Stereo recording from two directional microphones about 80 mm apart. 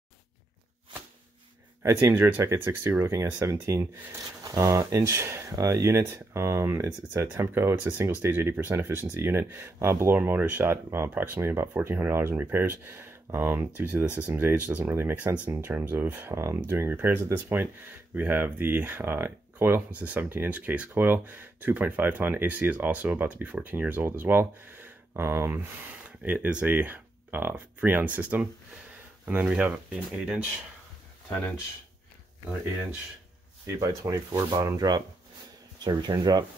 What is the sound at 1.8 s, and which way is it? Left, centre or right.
Speech, right.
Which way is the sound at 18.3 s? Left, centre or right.
Right.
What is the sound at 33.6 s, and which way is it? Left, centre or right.
Speech, right.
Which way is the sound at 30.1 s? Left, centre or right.
Centre.